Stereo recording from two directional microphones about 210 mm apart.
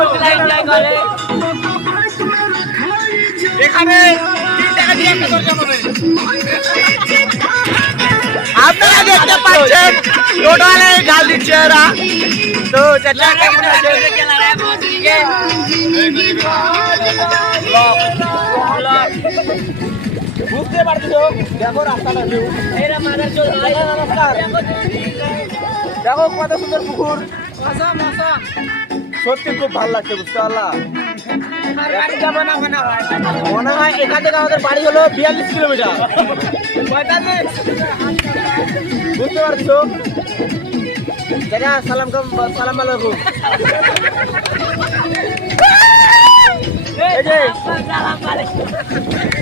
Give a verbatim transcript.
এখানে তিন টাকা দিয়ে একটা দরজা পাবে। আপনারা দেখতে পাচ্ছেন টোটালে গাল দিচ্ছে এরা। তো চাচা কেমন আছে? বুঝতে পারছো? দেখো রাস্তাটা ভিউ, দেখো কত সুন্দর পুকুর, সত্যি খুব ভালো লাগছে। বুঝতে পারলা? মনে হয় এখান থেকে আমাদের বাড়ি হলো বিয়াল্লিশ কিলোমিটার। বুঝতে পারছো? সালাম সালাম আলাইকুম। এই যে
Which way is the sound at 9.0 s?
25° left (ahead or behind).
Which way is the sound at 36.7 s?
55° left (ahead or behind).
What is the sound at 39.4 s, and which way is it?
A man's voice, 20° left (ahead or behind).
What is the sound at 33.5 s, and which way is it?
A man's voice, 20° left (ahead or behind).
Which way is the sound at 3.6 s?
55° left (ahead or behind).